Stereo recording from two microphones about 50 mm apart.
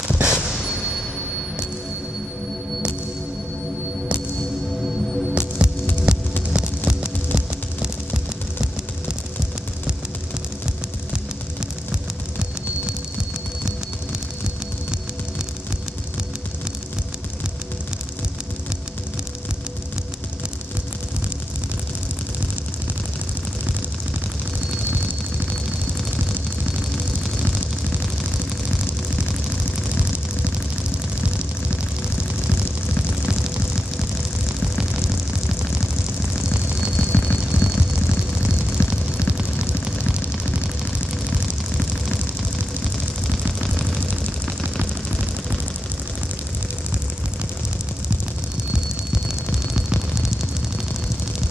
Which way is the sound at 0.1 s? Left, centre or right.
Centre.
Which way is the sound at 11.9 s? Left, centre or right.
Centre.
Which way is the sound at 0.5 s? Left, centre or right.
Centre.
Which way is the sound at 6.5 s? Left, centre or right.
Centre.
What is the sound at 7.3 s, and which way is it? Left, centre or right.
Music, centre.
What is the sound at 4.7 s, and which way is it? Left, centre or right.
Music, centre.